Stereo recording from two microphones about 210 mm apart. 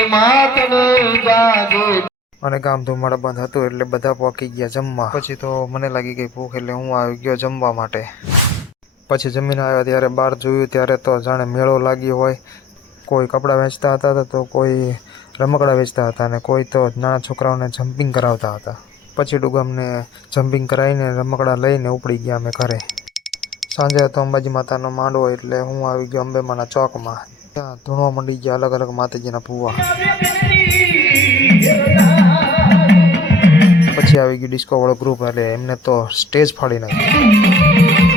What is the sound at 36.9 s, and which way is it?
Music, 55° left (ahead or behind).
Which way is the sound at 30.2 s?
60° left (ahead or behind).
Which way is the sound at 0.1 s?
20° left (ahead or behind).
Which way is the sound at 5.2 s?
10° left (ahead or behind).